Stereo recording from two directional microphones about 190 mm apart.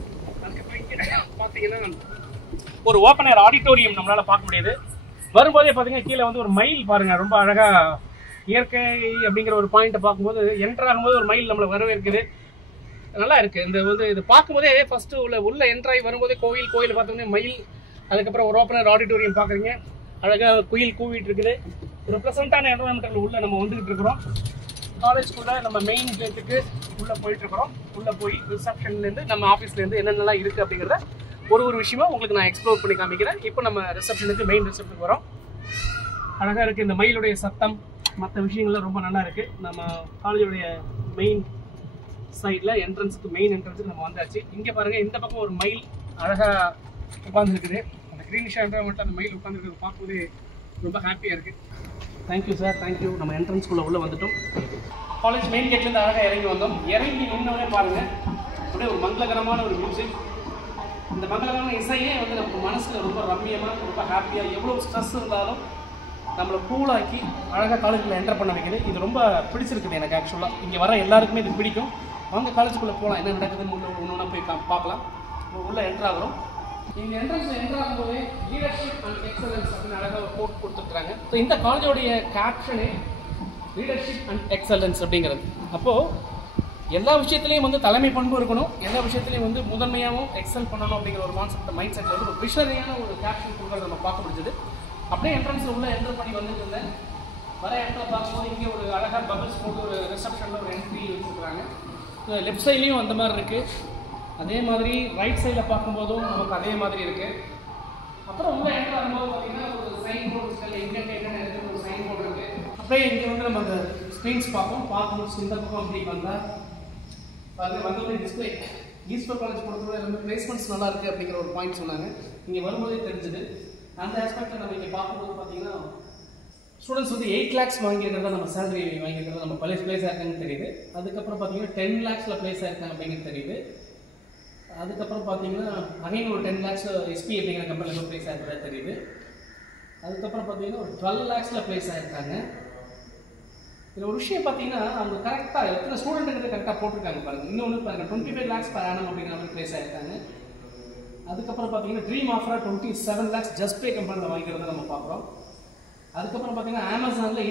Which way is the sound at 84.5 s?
25° left (ahead or behind).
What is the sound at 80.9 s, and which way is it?
A woman's voice, 15° left (ahead or behind).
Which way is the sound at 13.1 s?
50° right (ahead or behind).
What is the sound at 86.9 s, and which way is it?
A woman's voice, 25° left (ahead or behind).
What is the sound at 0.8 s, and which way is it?
Vehicle, 60° right (ahead or behind).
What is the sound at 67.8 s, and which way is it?
A man's voice, 15° left (ahead or behind).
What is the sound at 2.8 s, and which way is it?
Speech, 45° right (ahead or behind).